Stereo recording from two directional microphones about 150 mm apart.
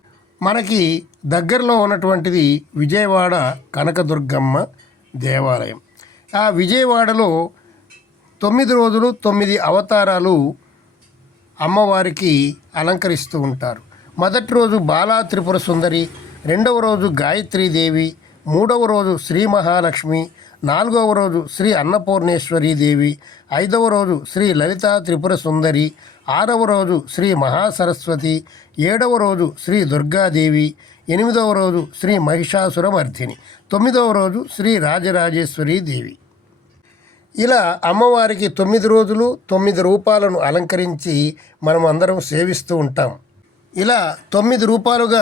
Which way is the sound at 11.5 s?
15° left (ahead or behind).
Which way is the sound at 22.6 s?
30° left (ahead or behind).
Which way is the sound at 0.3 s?
25° left (ahead or behind).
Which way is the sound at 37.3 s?
20° left (ahead or behind).